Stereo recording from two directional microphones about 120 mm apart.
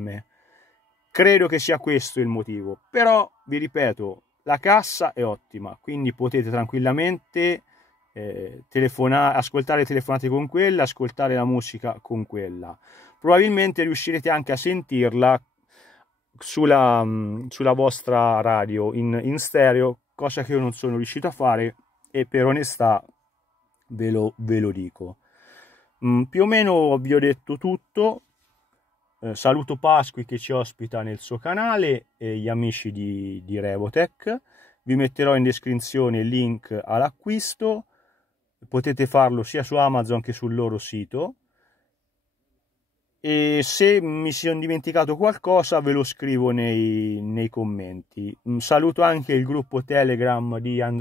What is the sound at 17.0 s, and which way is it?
Speech, 5° right (ahead or behind).